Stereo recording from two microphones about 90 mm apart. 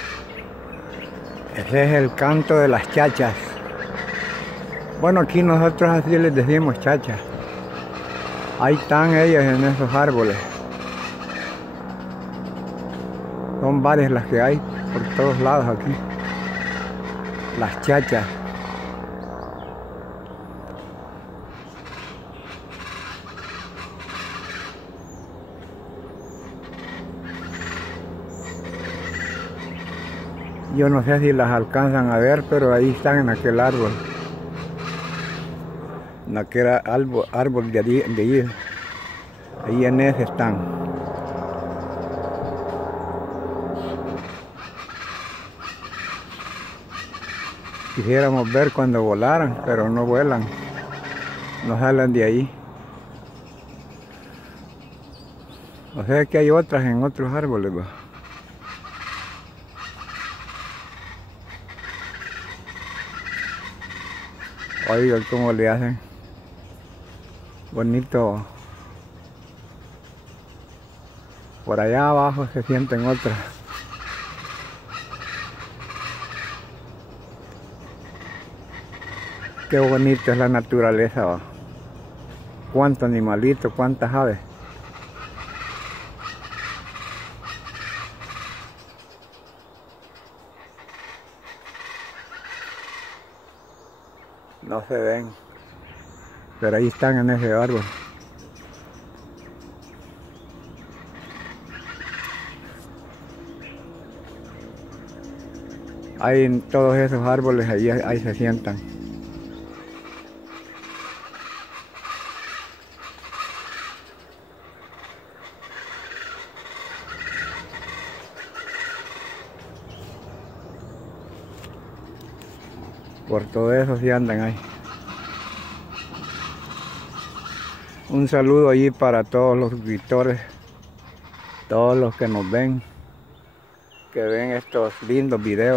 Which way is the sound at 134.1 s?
15° right (ahead or behind).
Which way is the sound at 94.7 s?
35° right (ahead or behind).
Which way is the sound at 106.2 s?
15° right (ahead or behind).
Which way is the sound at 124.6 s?
40° right (ahead or behind).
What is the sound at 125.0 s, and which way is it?
Vehicle, 55° right (ahead or behind).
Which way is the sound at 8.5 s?
10° right (ahead or behind).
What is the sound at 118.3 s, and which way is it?
Fowl, 30° right (ahead or behind).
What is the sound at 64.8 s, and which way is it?
Speech, 5° right (ahead or behind).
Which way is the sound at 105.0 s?
45° right (ahead or behind).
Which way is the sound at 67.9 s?
20° right (ahead or behind).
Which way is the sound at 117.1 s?
25° right (ahead or behind).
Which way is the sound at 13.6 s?
10° right (ahead or behind).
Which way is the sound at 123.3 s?
20° right (ahead or behind).